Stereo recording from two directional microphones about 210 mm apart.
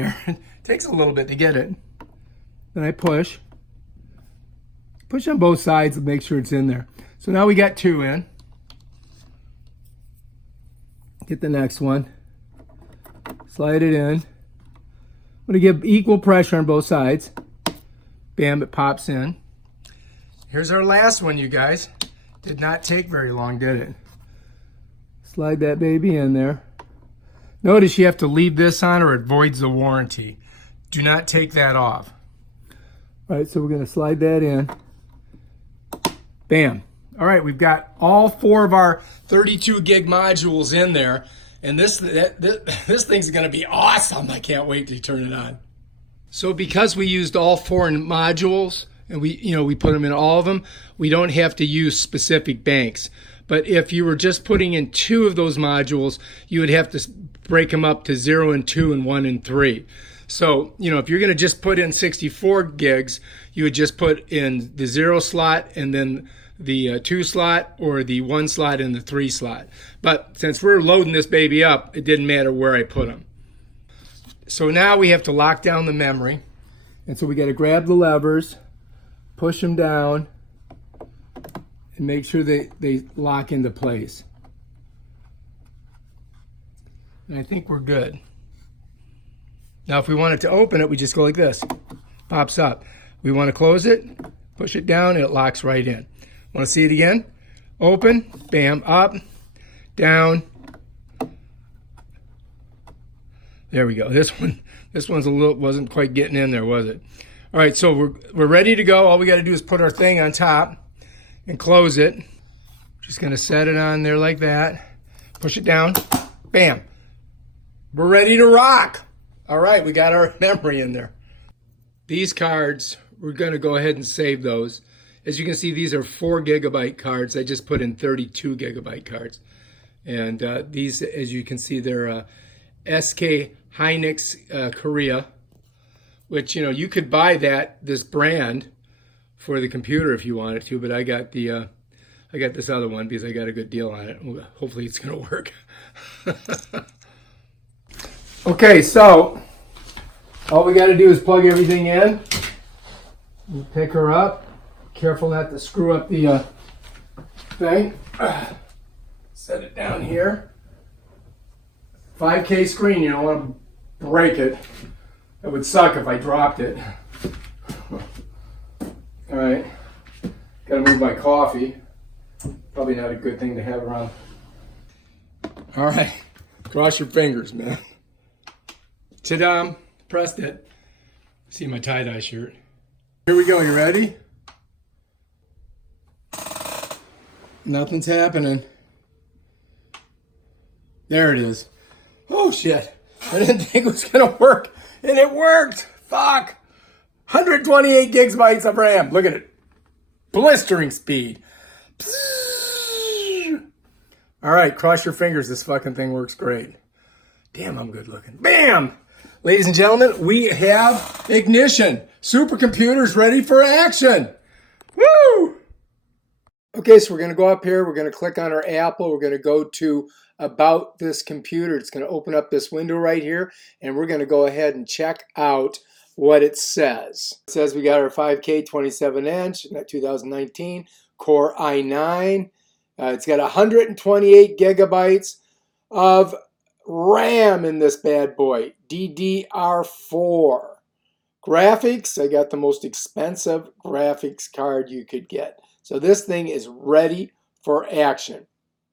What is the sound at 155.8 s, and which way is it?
Speech, 15° right (ahead or behind).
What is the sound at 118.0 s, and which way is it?
Speech, 10° left (ahead or behind).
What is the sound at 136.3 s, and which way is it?
Speech, 5° right (ahead or behind).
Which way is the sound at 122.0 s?
5° right (ahead or behind).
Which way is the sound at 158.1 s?
10° left (ahead or behind).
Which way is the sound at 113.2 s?
5° left (ahead or behind).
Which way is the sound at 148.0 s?
5° right (ahead or behind).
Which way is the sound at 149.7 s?
25° left (ahead or behind).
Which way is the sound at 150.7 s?
25° right (ahead or behind).